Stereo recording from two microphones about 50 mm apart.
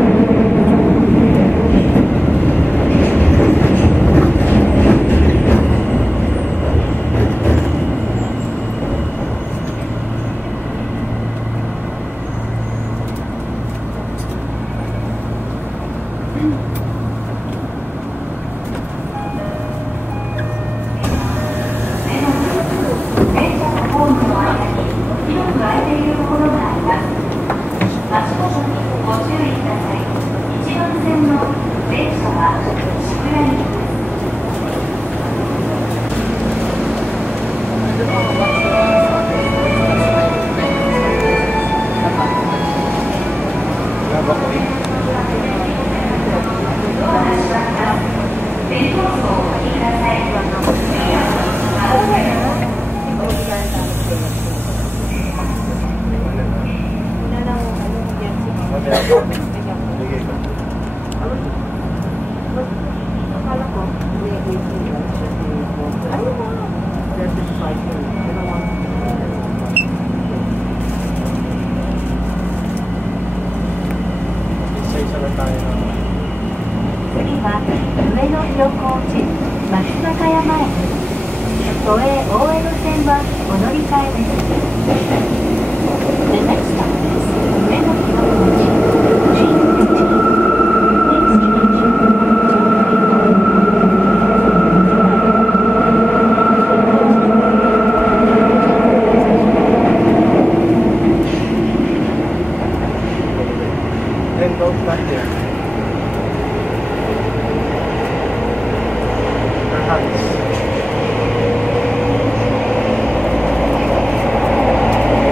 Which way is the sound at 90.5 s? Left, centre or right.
Centre.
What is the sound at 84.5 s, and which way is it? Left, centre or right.
Train, centre.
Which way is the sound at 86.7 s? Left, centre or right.
Centre.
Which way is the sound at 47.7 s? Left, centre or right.
Centre.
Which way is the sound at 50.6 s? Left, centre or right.
Right.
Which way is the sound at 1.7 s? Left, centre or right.
Left.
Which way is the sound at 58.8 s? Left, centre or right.
Left.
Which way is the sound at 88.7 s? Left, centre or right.
Centre.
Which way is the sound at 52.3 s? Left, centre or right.
Right.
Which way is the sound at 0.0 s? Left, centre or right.
Left.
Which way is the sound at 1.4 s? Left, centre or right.
Centre.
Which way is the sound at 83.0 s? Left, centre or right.
Centre.